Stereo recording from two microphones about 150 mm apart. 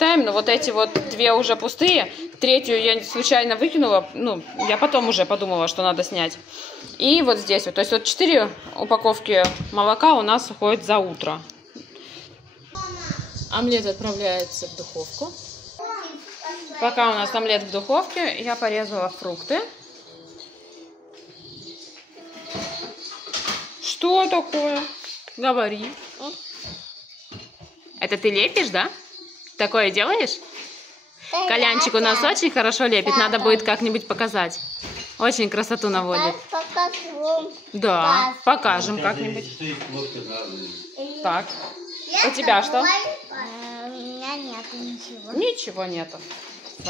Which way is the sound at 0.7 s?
Centre (ahead or behind).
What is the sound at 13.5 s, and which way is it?
A man's voice, 25° right (ahead or behind).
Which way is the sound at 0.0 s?
Centre (ahead or behind).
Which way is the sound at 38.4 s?
5° left (ahead or behind).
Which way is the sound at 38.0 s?
5° right (ahead or behind).